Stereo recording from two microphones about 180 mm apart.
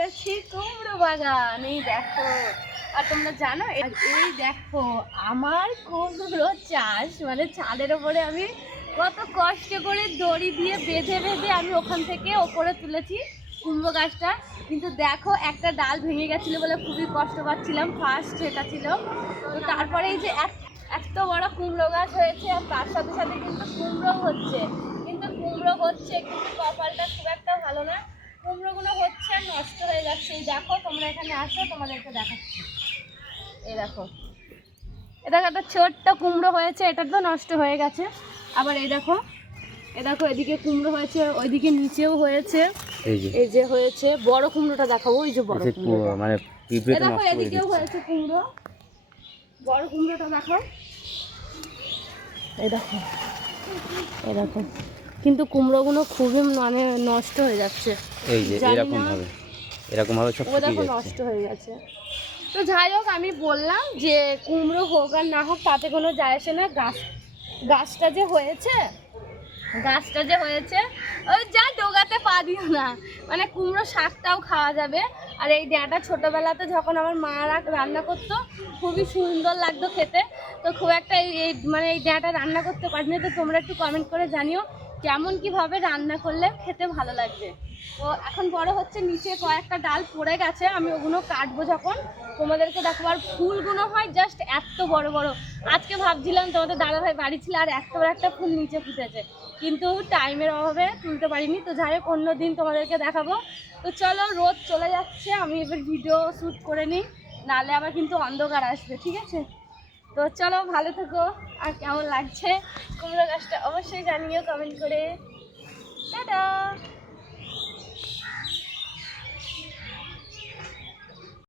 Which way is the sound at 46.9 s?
30° right (ahead or behind).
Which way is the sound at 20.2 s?
Centre (ahead or behind).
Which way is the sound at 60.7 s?
20° right (ahead or behind).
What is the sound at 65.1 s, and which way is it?
A woman's voice, 50° right (ahead or behind).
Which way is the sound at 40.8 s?
25° right (ahead or behind).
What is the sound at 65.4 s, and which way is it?
A woman's voice, 30° right (ahead or behind).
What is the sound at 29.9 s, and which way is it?
A woman's voice, 30° right (ahead or behind).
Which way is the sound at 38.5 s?
15° right (ahead or behind).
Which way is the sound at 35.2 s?
5° right (ahead or behind).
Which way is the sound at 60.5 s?
30° right (ahead or behind).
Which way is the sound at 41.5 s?
70° right (ahead or behind).